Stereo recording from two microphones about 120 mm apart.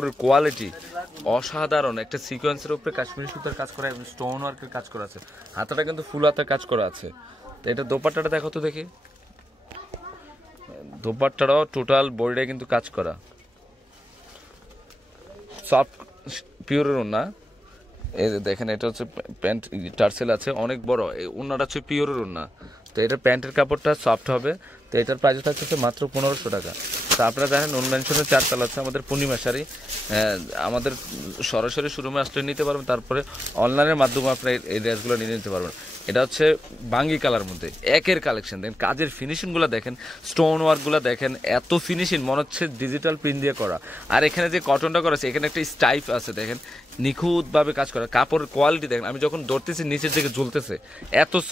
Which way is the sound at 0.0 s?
Centre (ahead or behind).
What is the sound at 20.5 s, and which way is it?
Speech, centre (ahead or behind).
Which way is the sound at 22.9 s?
25° right (ahead or behind).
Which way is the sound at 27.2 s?
10° right (ahead or behind).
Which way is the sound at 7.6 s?
40° right (ahead or behind).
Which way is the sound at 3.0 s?
30° right (ahead or behind).